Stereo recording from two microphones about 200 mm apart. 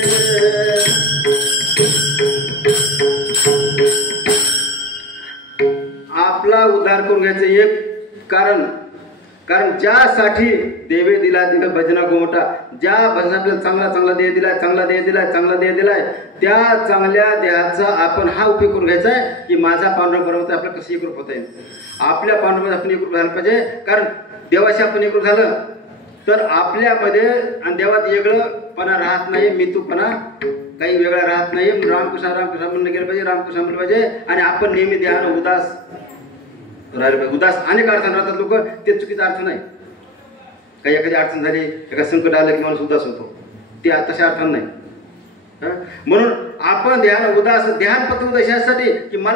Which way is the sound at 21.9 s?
60° left (ahead or behind).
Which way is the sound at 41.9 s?
60° left (ahead or behind).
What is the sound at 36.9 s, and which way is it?
A man's voice, 60° left (ahead or behind).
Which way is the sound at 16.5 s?
60° left (ahead or behind).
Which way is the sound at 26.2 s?
60° left (ahead or behind).